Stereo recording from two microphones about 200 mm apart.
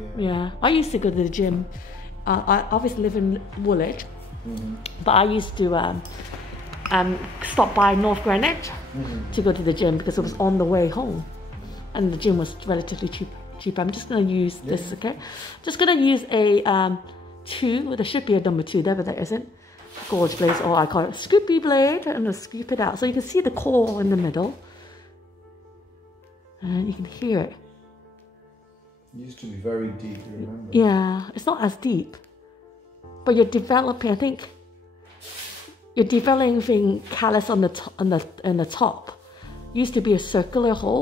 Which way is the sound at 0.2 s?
25° left (ahead or behind).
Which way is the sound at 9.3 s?
25° left (ahead or behind).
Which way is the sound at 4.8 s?
30° left (ahead or behind).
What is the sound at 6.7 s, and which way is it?
A woman's voice, centre (ahead or behind).